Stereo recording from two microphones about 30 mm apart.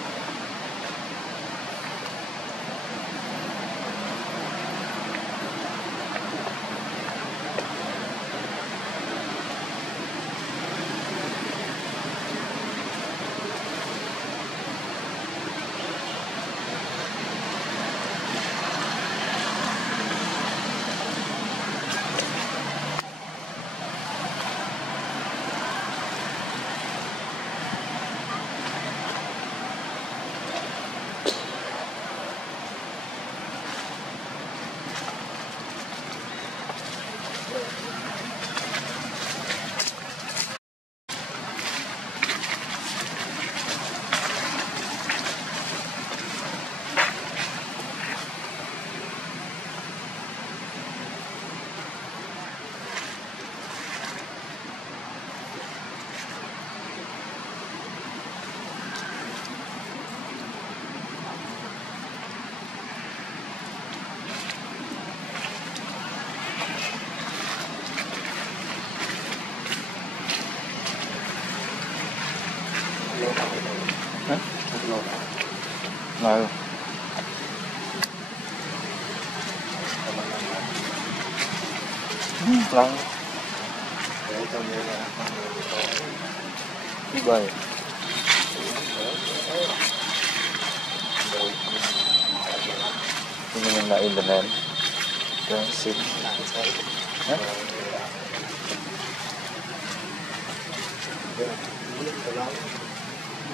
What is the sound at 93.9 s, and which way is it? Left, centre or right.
Speech, centre.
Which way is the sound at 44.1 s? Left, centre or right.
Centre.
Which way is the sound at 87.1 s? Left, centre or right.
Left.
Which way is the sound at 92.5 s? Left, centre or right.
Centre.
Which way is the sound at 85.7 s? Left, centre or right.
Right.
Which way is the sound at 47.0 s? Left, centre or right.
Left.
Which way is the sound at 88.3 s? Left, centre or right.
Right.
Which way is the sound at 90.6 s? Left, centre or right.
Centre.